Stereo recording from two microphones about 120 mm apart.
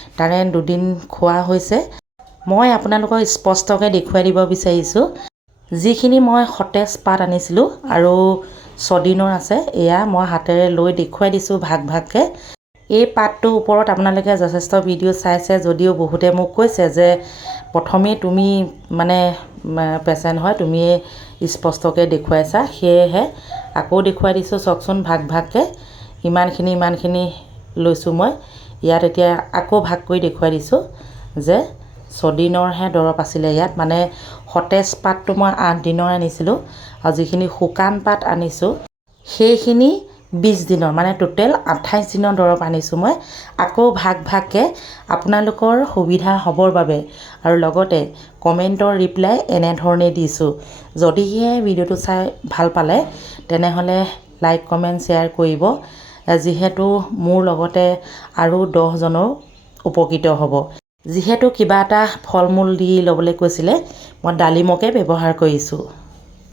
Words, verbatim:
তাৰে দুদিন খোৱা হৈছে। মই আপোনালোকক স্পষ্টকৈ দেখুৱাই দিব বিচাৰিছোঁ যিখিনি মই সতেজ পাত আনিছিলোঁ আৰু ছদিনৰ আছে, এয়া মই হাতেৰে লৈ দেখুৱাই দিছোঁ ভাগ ভাগকৈ। এই পাতটোৰ ওপৰত আপোনালোকে যথেষ্ট ভিডিঅ' চাইছে যদিও বহুতে মোক কৈছে যে প্ৰথমেই তুমি মানে পেচেণ্ট হয়, তুমিয়ে স্পষ্টকৈ দেখুৱাইছা, সেয়েহে আকৌ দেখুৱাই দিছোঁ। চাওকচোন ভাগ ভাগকৈ ইমানখিনি ইমানখিনি লৈছোঁ মই। ইয়াত এতিয়া আকৌ ভাগ কৰি দেখুৱাই দিছোঁ যে ছদিনৰহে দৰৱ আছিলে ইয়াত, মানে সতেজ পাতটো মই আঠ দিনৰ আনিছিলোঁ আৰু যিখিনি শুকান পাত আনিছোঁ সেইখিনি বিছ দিনৰ, মানে টোটেল আঠাইছ দিনৰ দৰৱ আনিছোঁ মই। আকৌ ভাগ ভাগকৈ আপোনালোকৰ সুবিধা হ'বৰ বাবে আৰু লগতে কমেণ্টৰ ৰিপ্লাই এনেধৰণে দিছোঁ। যদিহে ভিডিঅ'টো চাই ভাল পালে তেনেহ'লে লাইক কমেণ্ট শ্বেয়াৰ কৰিব, যিহেতু মোৰ লগতে আৰু দহজনো উপকৃত হ'ব। যিহেতু কিবা এটা ফল মূল দি ল'বলৈ কৈছিলে, মই ডালিমকে ব্যৱহাৰ কৰিছোঁ।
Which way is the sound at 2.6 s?
40° left (ahead or behind).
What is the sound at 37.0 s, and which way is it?
A woman's voice, 55° left (ahead or behind).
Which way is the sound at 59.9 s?
55° left (ahead or behind).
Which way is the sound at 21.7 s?
10° left (ahead or behind).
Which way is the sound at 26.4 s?
50° left (ahead or behind).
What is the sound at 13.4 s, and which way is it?
Speech, 35° left (ahead or behind).